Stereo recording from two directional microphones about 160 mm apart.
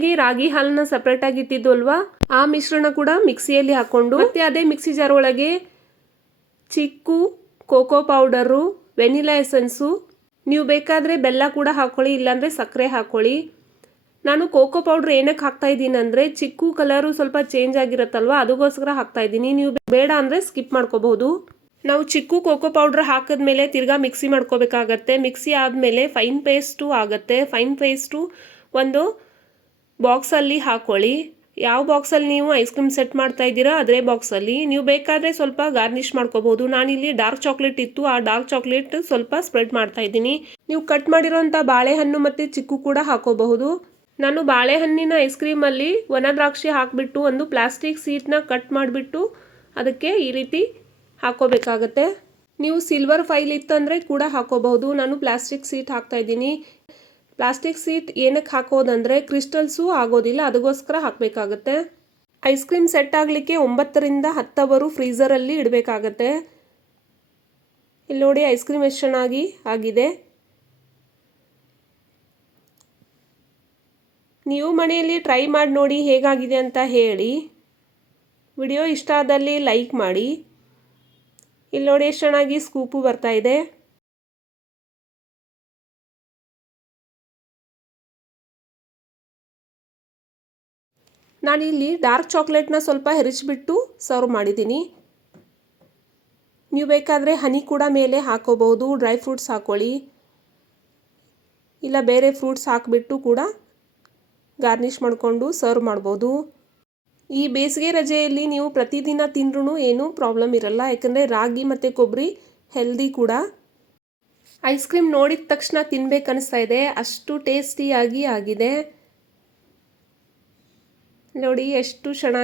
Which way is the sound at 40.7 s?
25° right (ahead or behind).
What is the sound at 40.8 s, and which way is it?
Speech, 20° right (ahead or behind).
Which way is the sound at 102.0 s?
25° right (ahead or behind).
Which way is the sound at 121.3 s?
15° right (ahead or behind).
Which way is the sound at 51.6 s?
25° right (ahead or behind).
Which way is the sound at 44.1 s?
5° right (ahead or behind).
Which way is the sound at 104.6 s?
25° right (ahead or behind).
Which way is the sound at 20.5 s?
15° right (ahead or behind).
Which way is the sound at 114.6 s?
20° right (ahead or behind).